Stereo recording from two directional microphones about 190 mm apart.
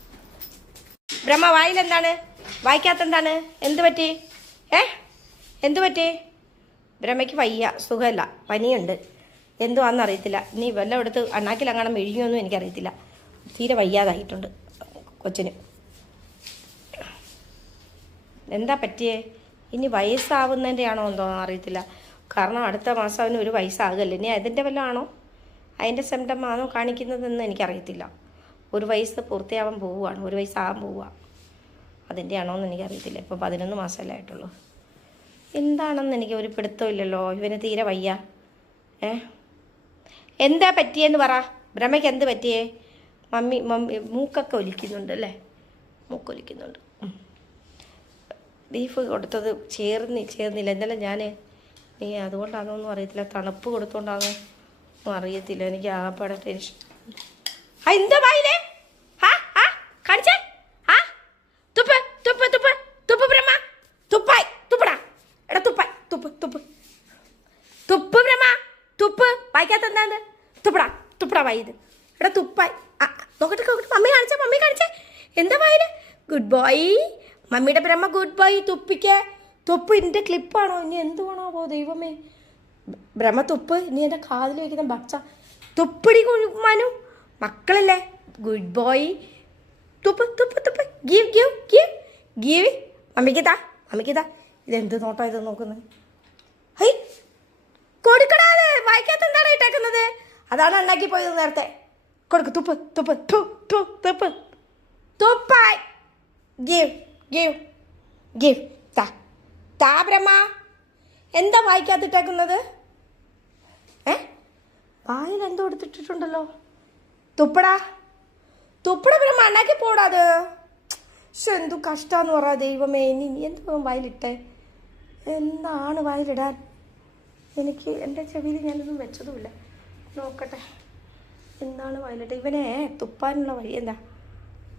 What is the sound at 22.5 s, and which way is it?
A woman's voice, 10° right (ahead or behind).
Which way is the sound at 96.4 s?
10° right (ahead or behind).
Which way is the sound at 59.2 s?
5° right (ahead or behind).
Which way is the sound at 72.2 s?
20° right (ahead or behind).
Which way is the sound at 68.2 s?
Centre (ahead or behind).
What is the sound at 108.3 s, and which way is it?
A woman's voice, 15° right (ahead or behind).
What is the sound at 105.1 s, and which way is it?
A woman's voice, 20° right (ahead or behind).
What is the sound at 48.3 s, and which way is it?
Speech, 5° right (ahead or behind).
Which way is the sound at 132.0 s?
15° right (ahead or behind).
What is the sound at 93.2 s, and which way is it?
A woman's voice, 10° right (ahead or behind).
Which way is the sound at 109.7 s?
20° right (ahead or behind).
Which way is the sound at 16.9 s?
5° right (ahead or behind).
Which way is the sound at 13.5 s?
30° right (ahead or behind).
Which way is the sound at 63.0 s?
20° right (ahead or behind).